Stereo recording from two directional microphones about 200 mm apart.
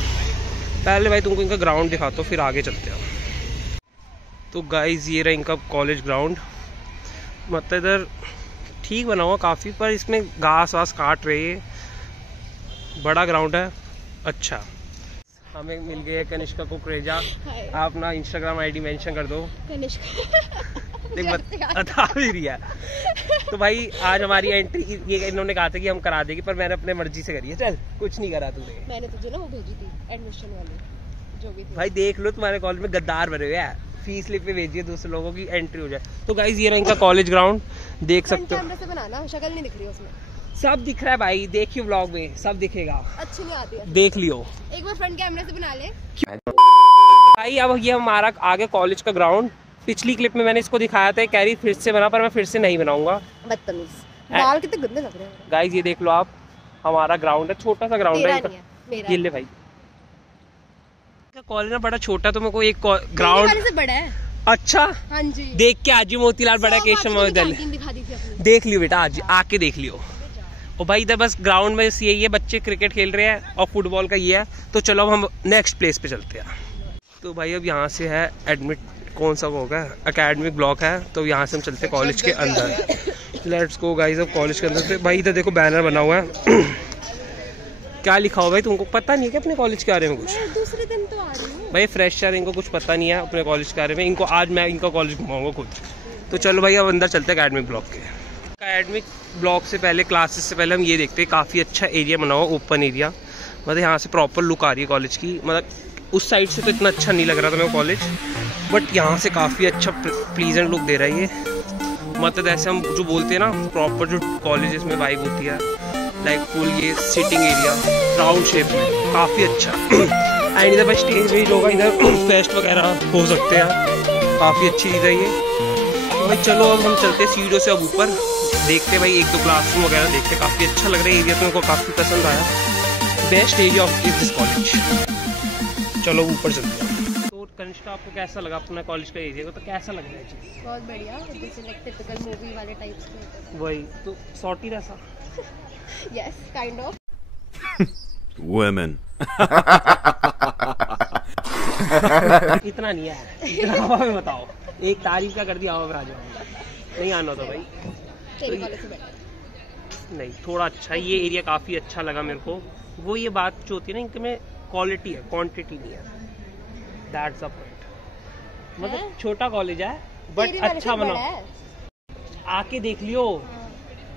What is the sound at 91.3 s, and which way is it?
Speech, 15° right (ahead or behind).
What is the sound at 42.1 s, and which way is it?
Speech, 35° right (ahead or behind).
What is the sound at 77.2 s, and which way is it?
Speech, 5° right (ahead or behind).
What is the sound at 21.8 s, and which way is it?
Speech, centre (ahead or behind).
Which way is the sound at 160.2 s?
Centre (ahead or behind).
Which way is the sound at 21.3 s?
45° right (ahead or behind).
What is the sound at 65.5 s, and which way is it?
Speech, 30° left (ahead or behind).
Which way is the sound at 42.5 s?
55° right (ahead or behind).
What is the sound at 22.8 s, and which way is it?
Speech, 45° right (ahead or behind).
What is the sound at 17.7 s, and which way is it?
Speech, 10° right (ahead or behind).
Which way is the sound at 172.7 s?
Centre (ahead or behind).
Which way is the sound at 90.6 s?
60° right (ahead or behind).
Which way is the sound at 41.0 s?
5° left (ahead or behind).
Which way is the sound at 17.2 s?
30° right (ahead or behind).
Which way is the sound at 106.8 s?
20° left (ahead or behind).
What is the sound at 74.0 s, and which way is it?
Speech, 20° left (ahead or behind).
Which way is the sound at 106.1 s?
30° left (ahead or behind).